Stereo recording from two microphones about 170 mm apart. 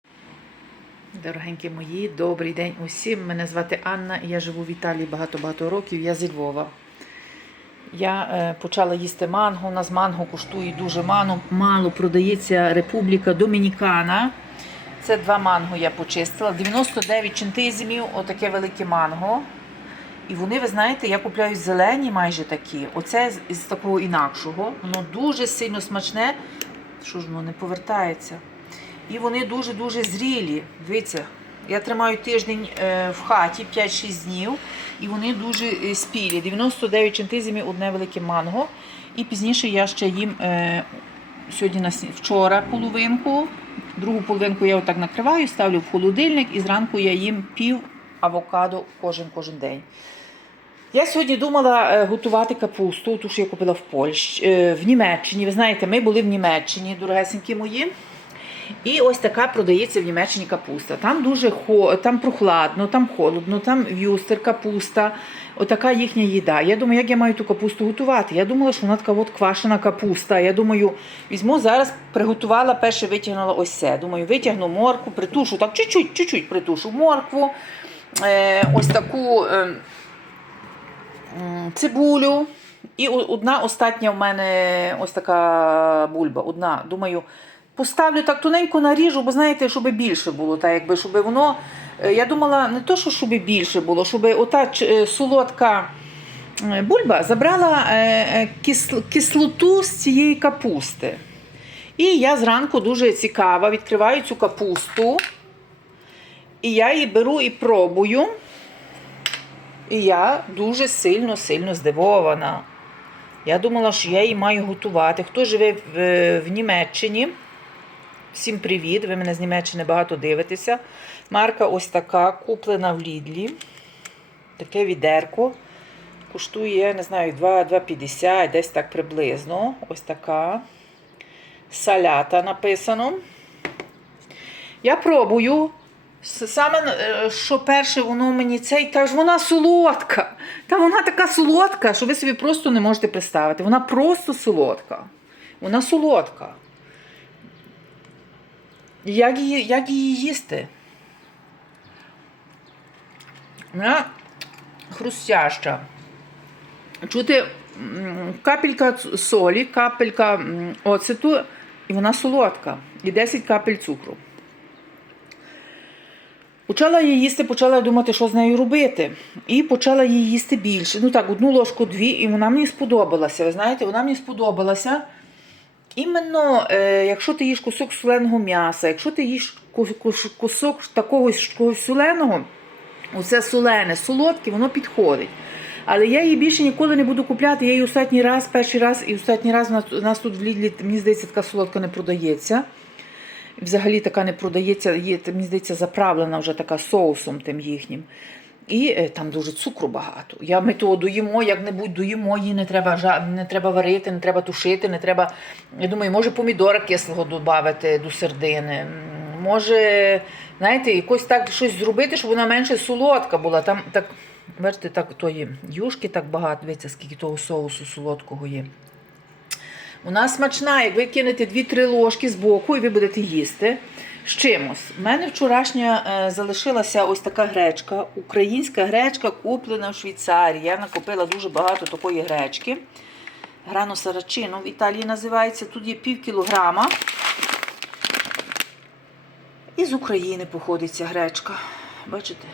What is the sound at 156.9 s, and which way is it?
Speech, 5° right (ahead or behind).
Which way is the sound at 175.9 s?
Centre (ahead or behind).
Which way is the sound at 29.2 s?
5° right (ahead or behind).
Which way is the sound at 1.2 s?
10° right (ahead or behind).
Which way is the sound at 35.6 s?
Centre (ahead or behind).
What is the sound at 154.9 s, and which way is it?
Speech, centre (ahead or behind).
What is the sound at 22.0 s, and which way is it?
Speech, 5° right (ahead or behind).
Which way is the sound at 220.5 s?
Centre (ahead or behind).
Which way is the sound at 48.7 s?
20° right (ahead or behind).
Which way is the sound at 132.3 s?
5° left (ahead or behind).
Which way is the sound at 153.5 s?
5° right (ahead or behind).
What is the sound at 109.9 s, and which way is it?
Speech, 20° right (ahead or behind).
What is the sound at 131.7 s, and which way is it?
Speech, centre (ahead or behind).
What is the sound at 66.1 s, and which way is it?
Speech, 10° right (ahead or behind).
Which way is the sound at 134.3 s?
5° right (ahead or behind).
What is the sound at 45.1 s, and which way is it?
Speech, 5° right (ahead or behind).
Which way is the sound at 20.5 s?
5° right (ahead or behind).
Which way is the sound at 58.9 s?
5° left (ahead or behind).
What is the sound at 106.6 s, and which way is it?
A woman's voice, centre (ahead or behind).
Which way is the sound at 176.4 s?
5° right (ahead or behind).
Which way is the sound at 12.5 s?
5° left (ahead or behind).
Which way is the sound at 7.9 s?
10° right (ahead or behind).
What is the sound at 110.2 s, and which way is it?
Speech, 20° right (ahead or behind).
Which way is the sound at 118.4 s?
10° right (ahead or behind).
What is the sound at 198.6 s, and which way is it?
A woman's voice, 15° right (ahead or behind).